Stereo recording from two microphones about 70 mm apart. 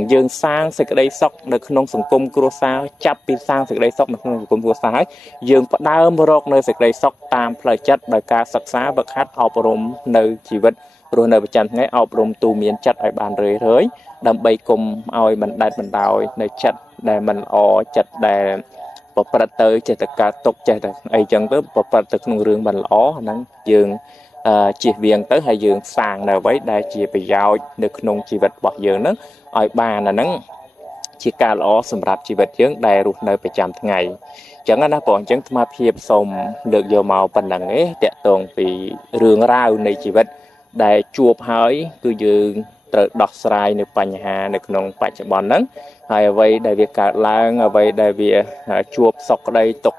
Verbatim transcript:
dương sang sẽ đây sọc được nông sủng cung cua sao chắp pin sang sẽ đây sọc được nông cung cua sao dương bắt đau mơ rọc nơi sẽ đây sọc tam phải chất đời ca sặc xá bậc hát học rôm nơi chỉ vật rồi nơi bậc chân nghe học rôm tu miến chất ở bàn rơi rơi đâm bay cùng oi mình đại mình đào nơi chất để mình o chất để bậc bậc tới chơi tất cả tục chơi tất ấy chẳng tới bậc bậc tới nông rừng mình ó năng dương chỉ viên tới hay dương sàng nào với đại chỉ phải giao được nông chỉ vật bỏ dương nó ở ba là nó chỉ cả lõ sầm rạp chỉ vật dương đại ruột nơi phải chạm ngày chẳng là còn chẳng mà hiệp sòng được dầu màu phần đằng ấy tẹt tồn vì rừng rau này chỉ vật đại chuột hỏi cứ dương tự đọc sai được bành hà được nông phải chạm bón nắng hay vậy đại việc cả lang ở vậy đại việc chuột sọc đây tục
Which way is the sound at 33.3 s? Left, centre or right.
Centre.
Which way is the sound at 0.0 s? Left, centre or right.
Centre.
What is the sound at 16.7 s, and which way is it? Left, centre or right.
Speech, centre.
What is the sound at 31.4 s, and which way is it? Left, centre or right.
Speech, centre.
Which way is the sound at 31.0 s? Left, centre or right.
Centre.